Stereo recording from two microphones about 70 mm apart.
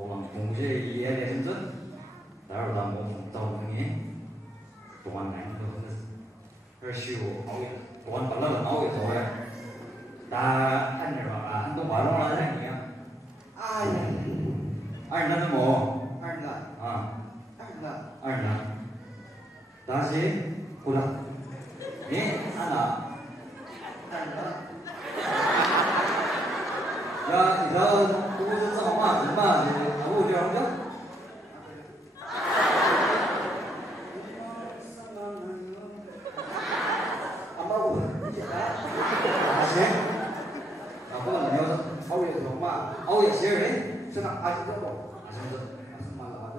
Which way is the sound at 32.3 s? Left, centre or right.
Centre.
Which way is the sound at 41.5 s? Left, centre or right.
Left.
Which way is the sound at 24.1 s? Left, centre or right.
Centre.